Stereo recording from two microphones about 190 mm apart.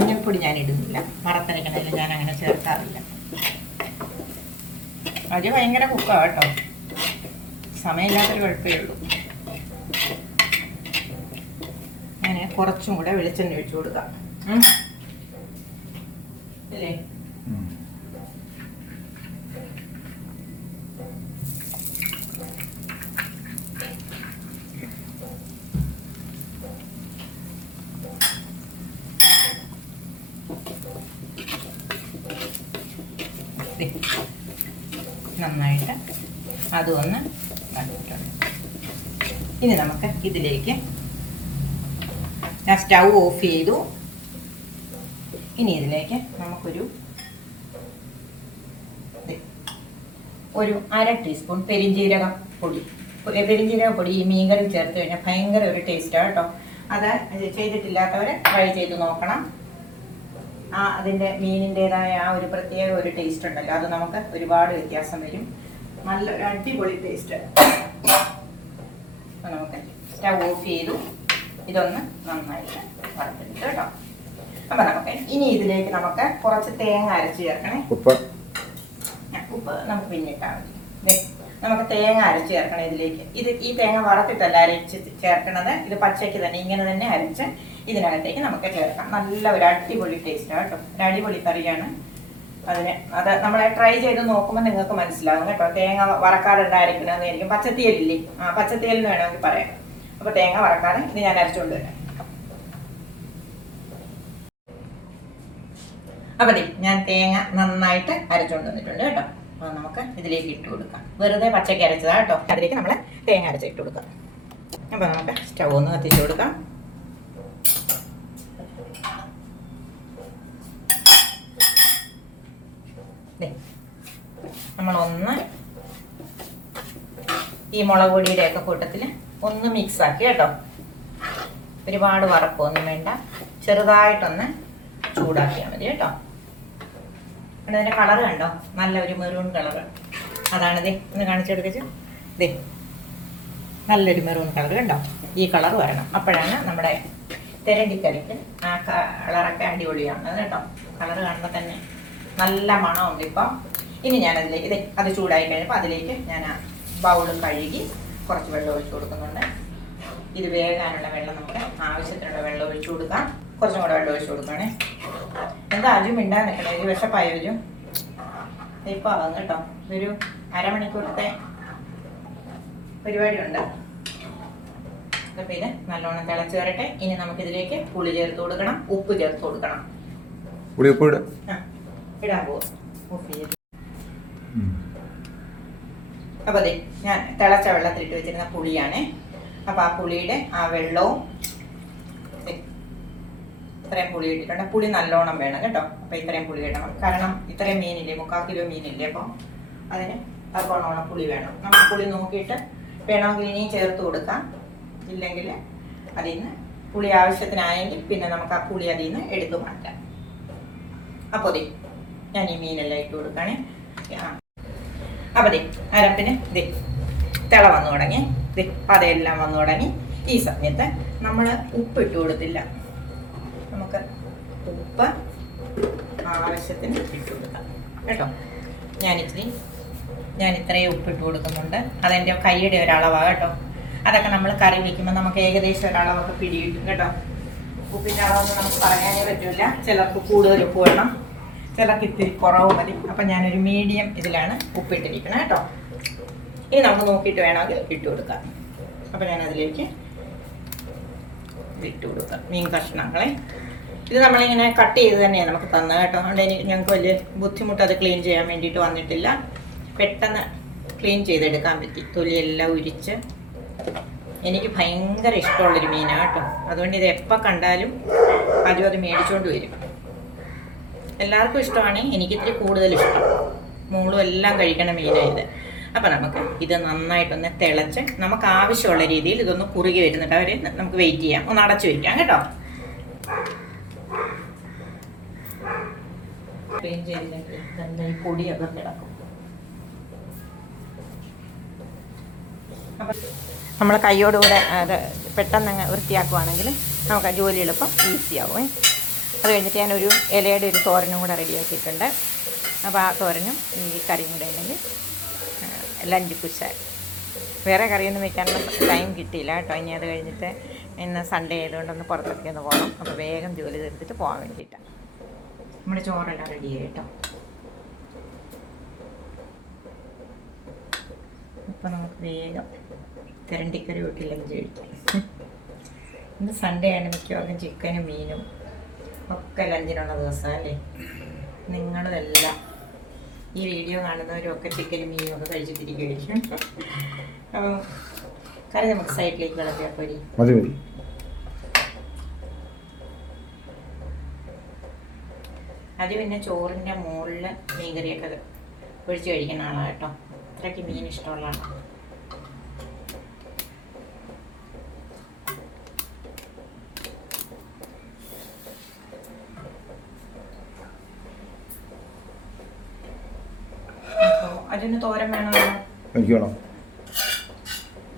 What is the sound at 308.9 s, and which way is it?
A woman's voice, centre (ahead or behind).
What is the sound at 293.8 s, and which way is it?
Sizzle, centre (ahead or behind).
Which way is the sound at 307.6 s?
5° right (ahead or behind).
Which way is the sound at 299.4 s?
Centre (ahead or behind).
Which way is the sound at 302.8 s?
Centre (ahead or behind).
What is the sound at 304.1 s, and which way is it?
Sizzle, 10° right (ahead or behind).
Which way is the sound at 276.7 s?
65° right (ahead or behind).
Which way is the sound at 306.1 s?
Centre (ahead or behind).